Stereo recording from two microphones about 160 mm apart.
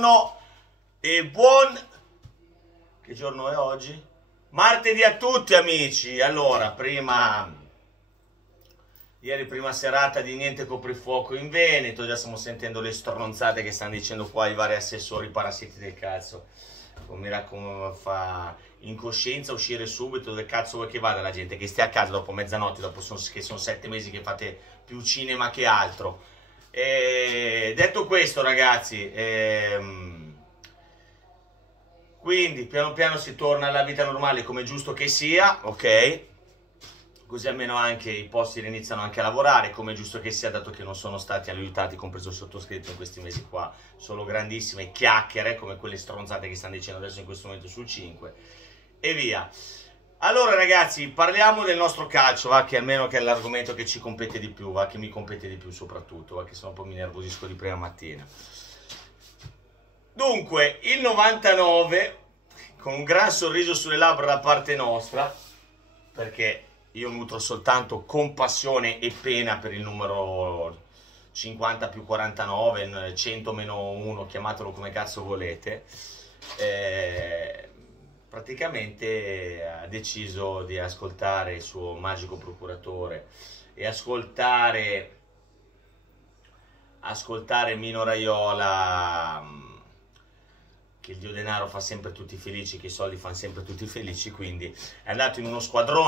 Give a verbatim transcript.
No, e buon... che giorno è oggi? Martedì a tutti amici. Allora, prima... ieri prima serata di niente coprifuoco in Veneto, già stiamo sentendo le stronzate che stanno dicendo qua i vari assessori parassiti del cazzo. Mi raccomando, fa incoscienza uscire subito, dove cazzo vuoi che vada la gente? Che stia a casa dopo mezzanotte, dopo son, che sono sette mesi che fate più cinema che altro. E detto questo ragazzi, ehm, quindi piano piano si torna alla vita normale come giusto che sia, ok? Così almeno anche i posti iniziano anche a lavorare come giusto che sia, dato che non sono stati aiutati, compreso il sottoscritto, in questi mesi qua. Solo grandissime chiacchiere come quelle stronzate che stanno dicendo adesso in questo momento sul cinque e via. Allora ragazzi, parliamo del nostro calcio, va, che almeno che è l'argomento che ci compete di più, va, che mi compete di più soprattutto, va, che sennò poi mi nervosisco di prima mattina. Dunque, il novantanove, con un gran sorriso sulle labbra da parte nostra, perché io nutro soltanto compassione e pena per il numero cinquanta più quarantanove, cento meno uno, chiamatelo come cazzo volete, eh, praticamente ha deciso di ascoltare il suo magico procuratore e ascoltare ascoltare Mino Raiola, che il dio denaro fa sempre tutti felici, che i soldi fanno sempre tutti felici, quindi è andato in uno squadrone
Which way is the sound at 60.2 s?
10° left (ahead or behind).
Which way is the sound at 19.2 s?
10° left (ahead or behind).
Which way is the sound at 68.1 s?
15° left (ahead or behind).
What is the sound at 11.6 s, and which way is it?
A man's voice, 5° left (ahead or behind).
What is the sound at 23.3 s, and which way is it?
Speech, centre (ahead or behind).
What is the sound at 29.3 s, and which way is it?
Speech, 5° left (ahead or behind).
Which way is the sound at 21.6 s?
Centre (ahead or behind).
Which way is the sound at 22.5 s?
10° left (ahead or behind).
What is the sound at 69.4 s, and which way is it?
Speech, 5° right (ahead or behind).